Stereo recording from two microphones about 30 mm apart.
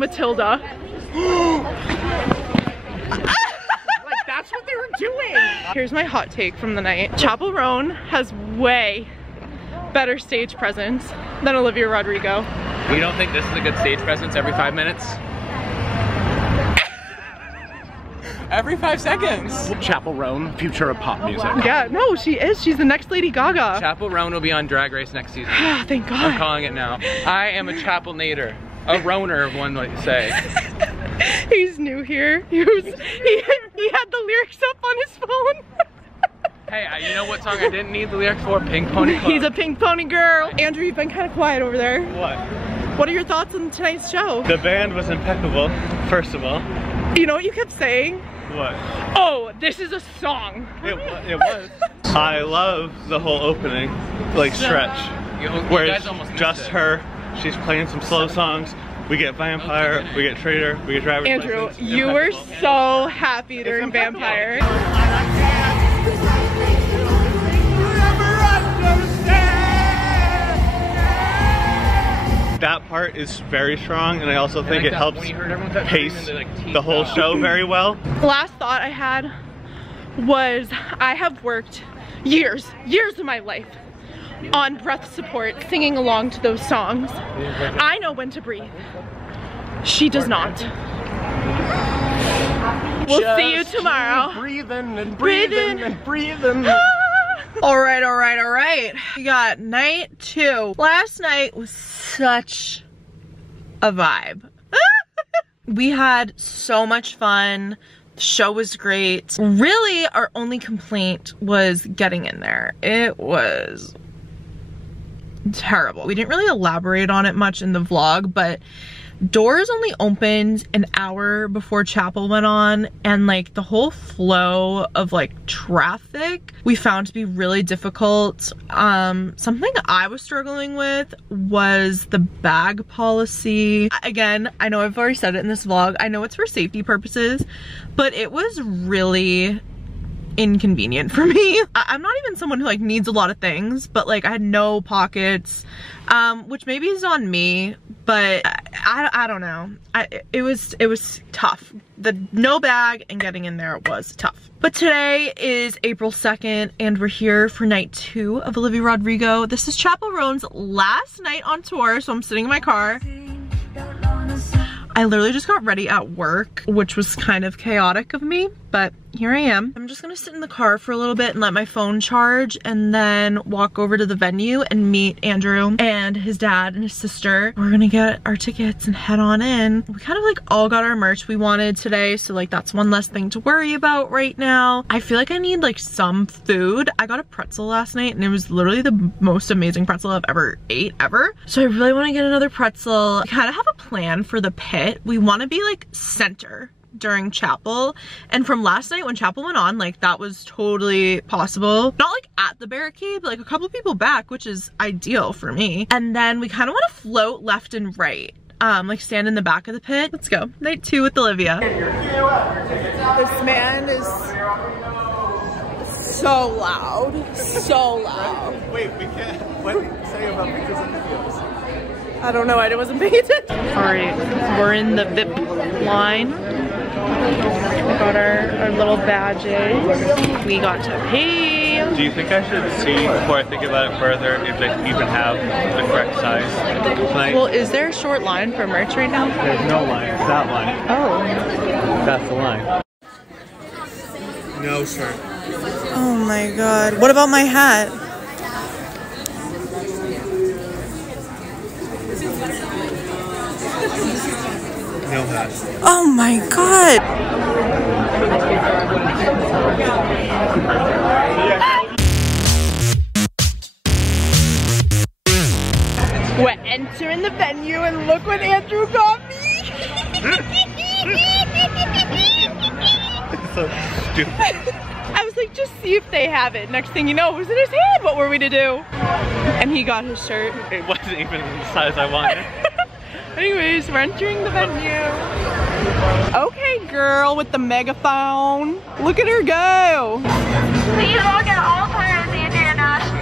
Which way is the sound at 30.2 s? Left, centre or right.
Right.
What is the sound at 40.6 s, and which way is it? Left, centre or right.
Speech, right.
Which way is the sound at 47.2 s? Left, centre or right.
Right.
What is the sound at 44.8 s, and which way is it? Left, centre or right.
Speech, left.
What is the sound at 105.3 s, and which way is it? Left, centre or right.
Speech, centre.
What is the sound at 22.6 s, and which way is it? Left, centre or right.
Speech, centre.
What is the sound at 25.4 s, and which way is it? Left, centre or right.
Speech, right.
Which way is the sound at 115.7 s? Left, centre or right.
Centre.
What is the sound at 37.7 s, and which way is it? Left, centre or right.
Speech, centre.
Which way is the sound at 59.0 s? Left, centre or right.
Centre.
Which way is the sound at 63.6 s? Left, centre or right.
Centre.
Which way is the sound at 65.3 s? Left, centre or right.
Centre.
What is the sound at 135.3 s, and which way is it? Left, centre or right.
Speech, centre.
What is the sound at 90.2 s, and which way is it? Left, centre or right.
Speech, centre.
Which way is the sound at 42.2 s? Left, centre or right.
Centre.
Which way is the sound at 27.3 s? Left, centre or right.
Centre.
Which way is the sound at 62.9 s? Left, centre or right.
Right.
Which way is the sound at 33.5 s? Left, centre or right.
Centre.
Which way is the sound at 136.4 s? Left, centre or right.
Centre.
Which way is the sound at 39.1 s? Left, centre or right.
Right.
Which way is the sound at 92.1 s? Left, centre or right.
Left.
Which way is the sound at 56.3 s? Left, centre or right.
Left.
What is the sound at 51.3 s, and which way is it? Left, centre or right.
Speech, right.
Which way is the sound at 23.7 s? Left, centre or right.
Left.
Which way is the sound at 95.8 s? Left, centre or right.
Centre.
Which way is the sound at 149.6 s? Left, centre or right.
Centre.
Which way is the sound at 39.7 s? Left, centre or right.
Centre.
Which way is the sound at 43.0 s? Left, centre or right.
Right.